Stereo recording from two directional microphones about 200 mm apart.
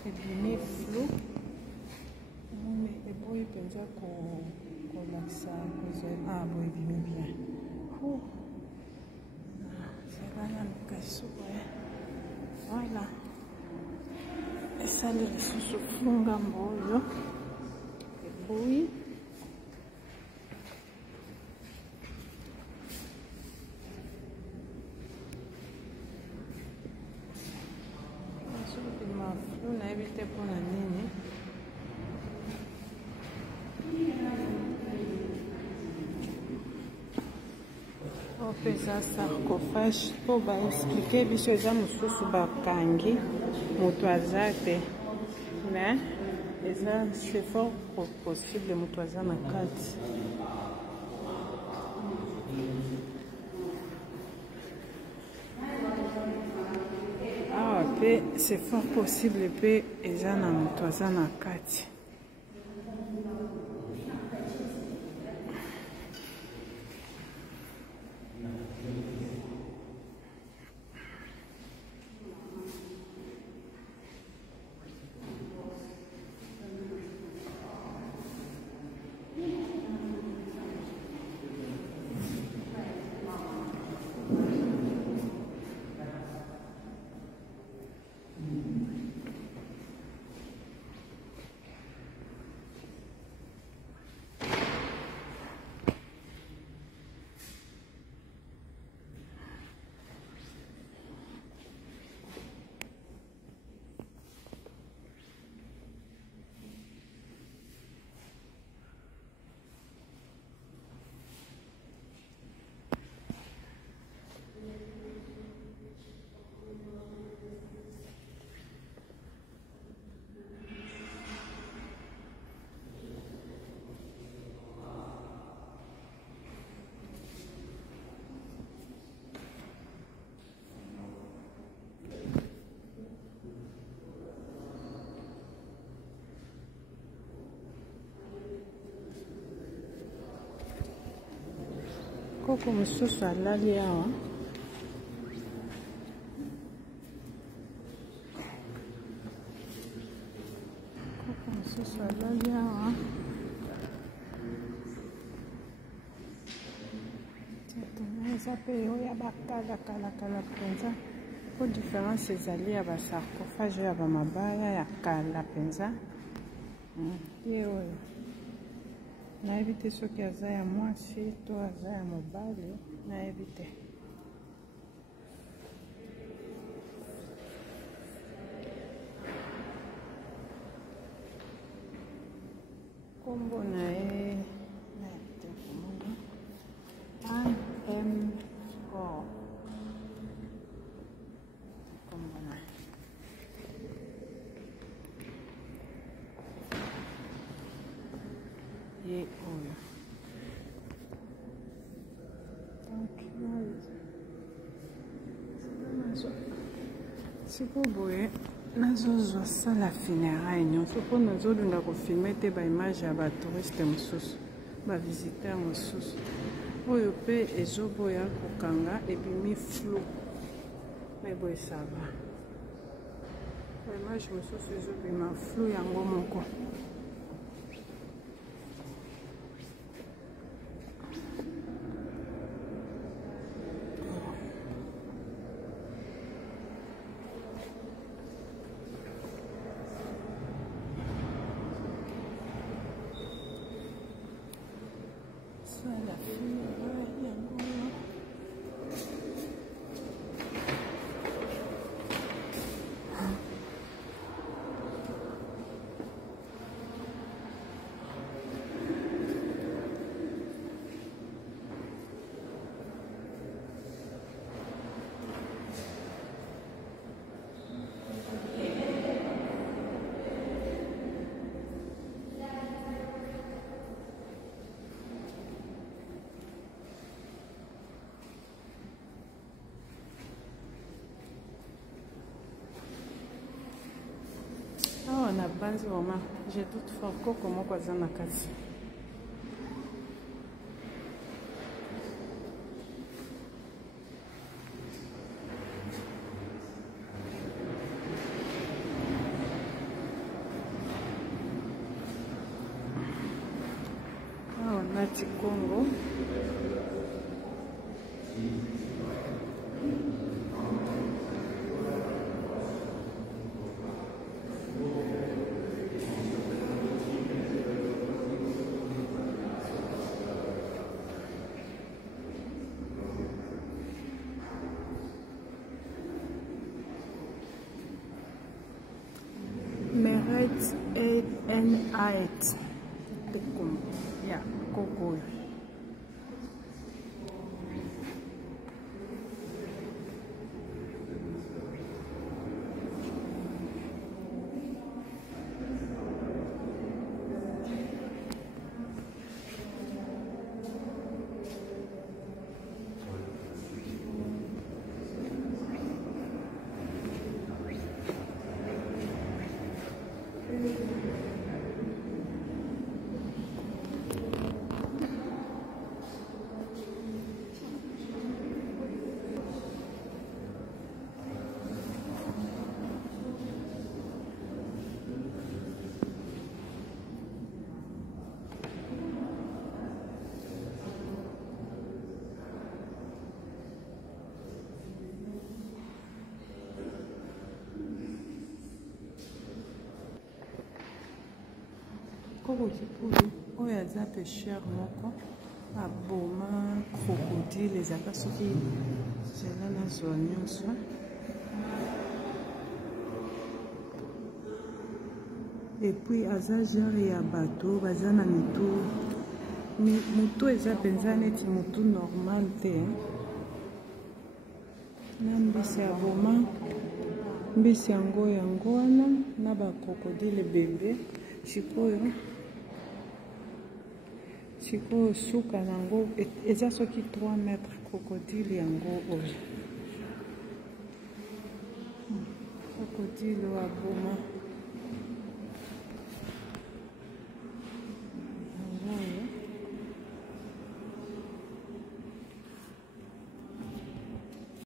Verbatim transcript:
Ebimi flou. Mais et pour y penser qu'on qu'on ça ah bon ebimi bien. Oh. C'est là un casse voilà. Et ça le sous funga moyo. Et puis on a évité pour la nini. On fait ça sarcophage pour expliquer biso za mususu bakangi mutu azate mais c'est fort possible mutu azana kati. C'est fort possible que les gens n'ont pas na kati. Como susu alali awa como susu alali awa eza pe oyo ya bakala kala kala penza po différence ezali ya basarcophage ya bamabaya ya kala penza ye oyo nayebi te soki aza ya mwasi to aza ya mobali nayebi te. Kombo na ye nayebi te komona M score kombo na ye. Ye oyo siko boye nazozwa sala funérailles nyonso mpo nazolinga kofilme te baimage ya batouriste mosusu bavisiteur mosusu oyo mpe ezoboya kokanga ebimi flou me boye sava baimage mosusu ezobima flou yango moko. 算了，眼光了。Na banzi vraiment j'ai toute fort comment quoi ça na kati ah na Congo Merit eight and eight. Yeah, Coco. oyo aza pêcheur moko aboma crocodile ezaka soki zela nazwa nyonso epuis aza genre ya bato baza na mitu motu eza mpenza neti motu normal te na mbisi aboma mbisi yango yango wana na bacrocodile bebe sikoyo sikoyo suka nango eza soki trois mètres crocodile yango oyo crocodile aboma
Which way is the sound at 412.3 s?
25° right (ahead or behind).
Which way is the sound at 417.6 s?
25° right (ahead or behind).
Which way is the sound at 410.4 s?
Centre (ahead or behind).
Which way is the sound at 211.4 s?
5° right (ahead or behind).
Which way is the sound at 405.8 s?
15° left (ahead or behind).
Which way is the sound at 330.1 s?
15° left (ahead or behind).